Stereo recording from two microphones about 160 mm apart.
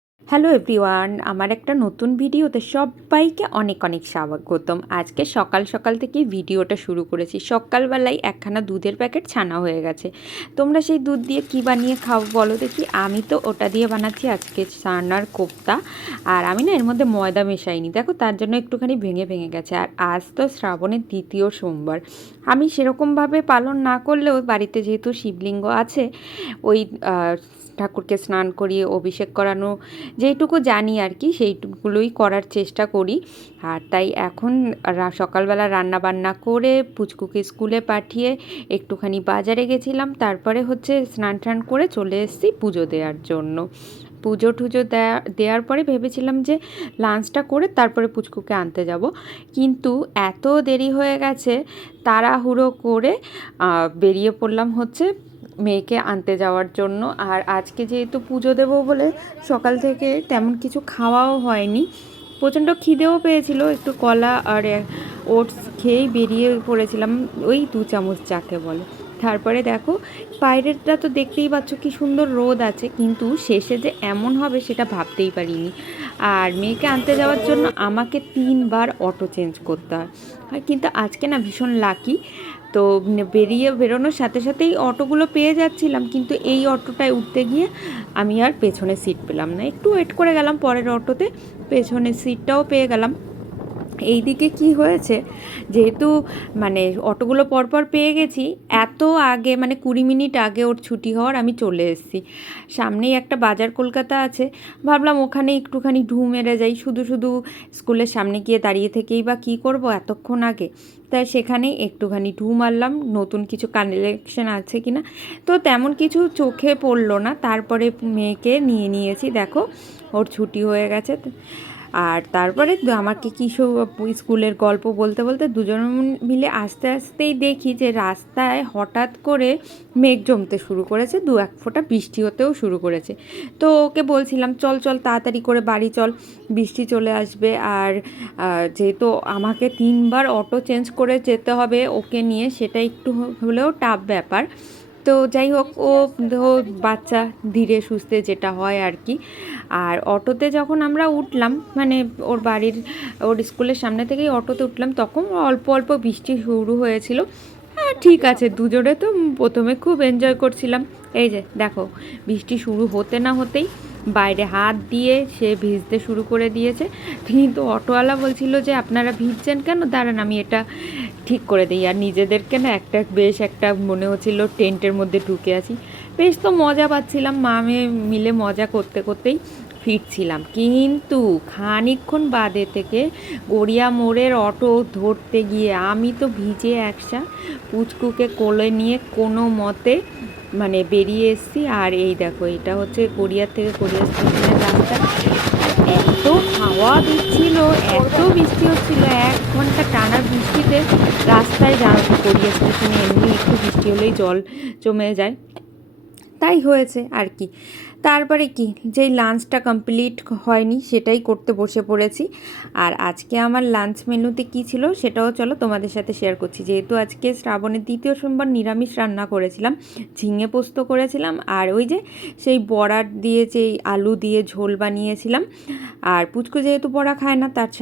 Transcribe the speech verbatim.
Hello everyone, আমার একটা নতুন ভিডিওতে সবাইকে অনেক অনেক স্বাগতম। আজকে সকাল সকাল থেকে ভিডিওটা শুরু করেছি। সকালবেলায় একখানা দুধের প্যাকেট ছানা হয়ে গেছে। তোমরা সেই দুধ দিয়ে কি বানিয়ে খাও বলো দেখি। আমি তো ওটা দিয়ে বানাচ্ছি আজকে ছানার কোপ্তা। আর আমি না এর মধ্যে ময়দা মেশাইনি, দেখো তার জন্য একটুখানি ভেঙে ভেঙে গেছে। আর আজ তো শ্রাবণের দ্বিতীয় সোমবার। আমি সেরকমভাবে পালন না করলেও বাড়িতে যেহেতু শিবলিঙ্গ আছে, ওই ঠাকুরকে স্নান করিয়ে অভিষেক করানো যেইটুকু জানি আর কি সেইটুকুগুলোই করার চেষ্টা করি। আর তাই এখন সকালবেলা রান্না বান্না করে পুচকুকে স্কুলে পাঠিয়ে একটুখানি বাজারে গেছিলাম, তারপরে হচ্ছে স্নান টান করে চলে এসেছি পুজো দেওয়ার জন্য। পুজো টুজো দেয়া দেওয়ার পরে ভেবেছিলাম যে লাঞ্চটা করে তারপরে পুচকুকে আনতে যাব, কিন্তু এত দেরি হয়ে গেছে, তাড়াহুড়ো করে বেরিয়ে পড়লাম হচ্ছে মেয়েকে আনতে যাওয়ার জন্য। আর আজকে যেহেতু পুজো দেবো বলে সকাল থেকে তেমন কিছু খাওয়াও হয়নি, প্রচণ্ড খিদেও পেয়েছিল। একটু কলা আর ওটস খেয়েই বেরিয়ে পড়েছিলাম, ওই দু চামচ যাকে বলে। তারপরে দেখো বাইরেটা তো দেখতেই পাচ্ছ কি সুন্দর রোদ আছে, কিন্তু শেষে যে এমন হবে সেটা ভাবতেই পারিনি। আর মেয়েকে আনতে যাওয়ার জন্য আমাকে তিনবার অটো চেঞ্জ করতে হয়, কিন্তু আজকে না ভীষণ লাকি, তো বেরিয়ে বেরোনোর সাথে সাথেই অটোগুলো পেয়ে যাচ্ছিলাম, কিন্তু এই অটোটায় উঠতে গিয়ে আমি আর পেছনে সিট পেলাম না। একটু ওয়েট করে গেলাম, পরের অটোতে পেছনের সিটটাও পেয়ে গেলাম। এই দিকে কি হয়েছে, যেহেতু মানে অটোগুলো পরপর পেয়ে গেছি, এত আগে মানে কুড়ি মিনিট আগে ওর ছুটি হওয়ার আমি চলে এসেছি। সামনেই একটা বাজার কলকাতা আছে, ভাবলাম ওখানে একটুখানি ঢু মেরে যাই। শুধু শুধু স্কুলের সামনে গিয়ে দাঁড়িয়ে থেকেই বা কী করবো এতক্ষণ আগে, তাই সেখানেই একটুখানি ঢু মারলাম নতুন কিছু কালেকশন আছে কি না। তো তেমন কিছু চোখে পড়লো না। তারপরে মেয়েকে নিয়ে নিয়েছি, দেখো ওর ছুটি হয়ে গেছে। আর তারপরে আমাকে কিছু স্কুলের গল্প বলতে বলতে দুজন মিলে আস্তে আস্তেই দেখি যে রাস্তায় হঠাৎ করে মেঘ জমতে শুরু করেছে, দু এক ফোঁটা বৃষ্টি হতেও শুরু করেছে। তো ওকে বলছিলাম চল চল তাড়াতাড়ি করে বাড়ি চল, বৃষ্টি চলে আসবে। আর যেহেতু আমাকে তিনবার অটো চেঞ্জ করে যেতে হবে ওকে নিয়ে, সেটা একটু হলেও টাফ ব্যাপার। তো যাই হোক, ও বাচ্চা ধীরে সুস্থে যেটা হয় আর কি। আর অটোতে যখন আমরা উঠলাম, মানে ওর বাড়ির ওর স্কুলের সামনে থেকেই অটোতে উঠলাম, তখন অল্প অল্প বৃষ্টি শুরু হয়েছিল। হ্যাঁ ঠিক আছে, দুজনে তো প্রথমে খুব এনজয় করছিলাম। এই যে দেখো বৃষ্টি শুরু হতে না হতেই বাইরে হাত দিয়ে সে ভিজতে শুরু করে দিয়েছে। কিন্তু অটোওয়ালা বলছিল যে আপনারা ভিজছেন কেন, দাঁড়ান আমি এটা ঠিক করে দিই। আর নিজেদেরকে না একটা বেশ একটা মনে হচ্ছিল টেন্টের মধ্যে ঢুকে আছি। বেশ তো মজা পাচ্ছিলাম, মা মেয়ে মিলে মজা করতে করতেই ফিরছিলাম। কিন্তু খানিকক্ষণ বাদে থেকে গড়িয়া মোড়ের অটো ধরতে গিয়ে আমি তো ভিজে একসা, পুচকুকে কোলে নিয়ে কোনো মতে মানে বেরিয়ে এসেছি। আর এই দেখো এটা হচ্ছে গড়িয়ার থেকে গড়িয়া স্টেশনের রাস্তা। এত হাওয়া দিচ্ছিল, এত বৃষ্টি হচ্ছিল, এক ঘন্টা টানা বৃষ্টিতে রাস্তায় যাওয়া। গড়িয়া স্টেশনে এমনি একটু বৃষ্টি হলেই জল জমে যায়, তাই হয়েছে আর কি। তারপরে কি, যেই লাঞ্চটা কমপ্লিট হয়নি সেটাই করতে বসে পড়েছি। আর আজকে আমার লাঞ্চ মেনুতে কি ছিল সেটাও চলো তোমাদের সাথে শেয়ার করছি। যেহেতু আজকে শ্রাবণের দ্বিতীয় সোমবার, নিরামিষ রান্না করেছিলাম, ঝিঙে পোস্ত করেছিলাম, আর ওই যে সেই বড়া দিয়ে যেই আলু দিয়ে ঝোল বানিয়েছিলাম। আর পুচকু যেহেতু বড়া খায় না, তার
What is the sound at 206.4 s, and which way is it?
A woman's voice, 20° right (ahead or behind).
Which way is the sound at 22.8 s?
5° right (ahead or behind).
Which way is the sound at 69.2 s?
10° right (ahead or behind).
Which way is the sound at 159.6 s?
5° right (ahead or behind).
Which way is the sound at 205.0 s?
10° right (ahead or behind).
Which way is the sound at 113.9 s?
10° right (ahead or behind).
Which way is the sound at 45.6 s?
5° right (ahead or behind).